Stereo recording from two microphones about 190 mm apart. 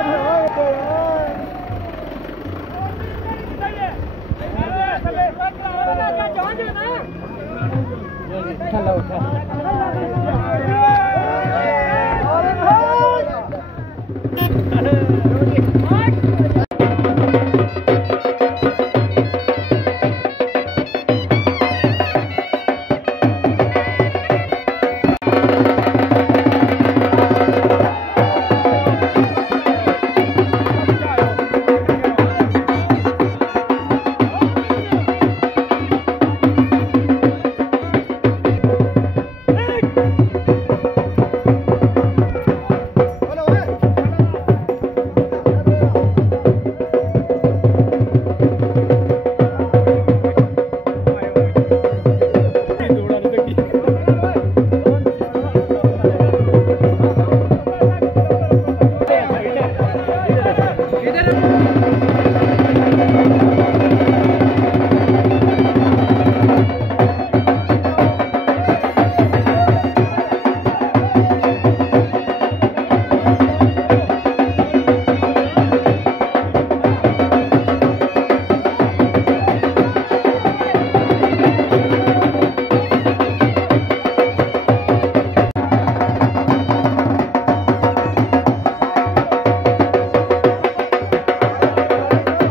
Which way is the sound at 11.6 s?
15° left (ahead or behind).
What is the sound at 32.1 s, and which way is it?
Music, 15° right (ahead or behind).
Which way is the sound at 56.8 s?
15° left (ahead or behind).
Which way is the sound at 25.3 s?
15° right (ahead or behind).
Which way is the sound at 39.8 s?
15° left (ahead or behind).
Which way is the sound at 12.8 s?
40° left (ahead or behind).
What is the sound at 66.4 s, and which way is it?
Music, 20° left (ahead or behind).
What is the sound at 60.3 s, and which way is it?
Music, 15° left (ahead or behind).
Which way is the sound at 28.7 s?
20° left (ahead or behind).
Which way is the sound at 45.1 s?
15° left (ahead or behind).